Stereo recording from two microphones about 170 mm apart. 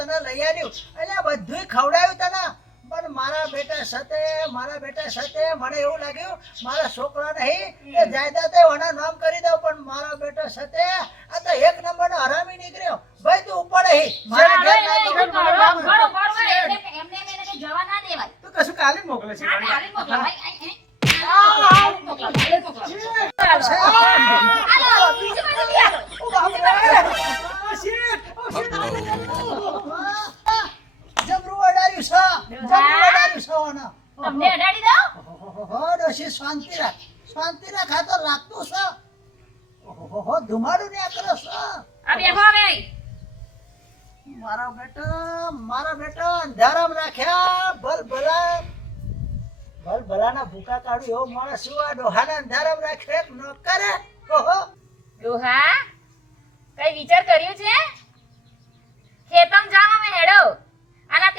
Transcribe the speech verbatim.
તને લઈ આવ્યું એટલે બધું ખવડાવ્યું તને, પણ મારા બેટા સાથે મારા બેટા સાથે મને એવું લાગ્યું મારા છોકરા નહીં એ જાયદાદ એના નામ કરી દઉં, પણ મારા બેટા સાથે આ તો એક નંબરનો હરામી નીકળ્યો. ભાઈ તું ઉપડે મારા ઘર ના તો એમને એને કે જવા ના દેવાય. તું કશું કાલે મોકલે છે? કાલે મોકલે ભાઈ. આ મોકલે મોકલે આલો બીજું મને લઈ આવો. ઓ બાપ રે શેટ ઓ શેટ જબરું અડાડ્યું છે, જબરું અડાડ્યું છે ઓના. તમને અડાડી દો? ઓહો ડોશી શાંતિ રાખ, શાંતિ રાખ. આ તો લાગતું છે ઓહો ધુમાડું ને કરે છે. આ બેહો હવે. મારા બેટા મારા બેટા અંધારામ રાખ્યા ભલ ભલા ભલ ભલાના ભૂકા કાઢ્યું એવો માણસ શું આ ડોહાના અંધારામ રાખે ન કરે? ઓહો ડોહા કઈ વિચાર કર્યું છે? ખેતમ જામ અમે હેડો આના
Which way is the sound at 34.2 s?
5° right (ahead or behind).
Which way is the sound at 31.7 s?
10° left (ahead or behind).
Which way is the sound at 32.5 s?
10° right (ahead or behind).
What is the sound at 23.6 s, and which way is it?
Speech, centre (ahead or behind).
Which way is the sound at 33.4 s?
10° left (ahead or behind).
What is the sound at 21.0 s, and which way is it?
Music, centre (ahead or behind).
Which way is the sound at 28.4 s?
Centre (ahead or behind).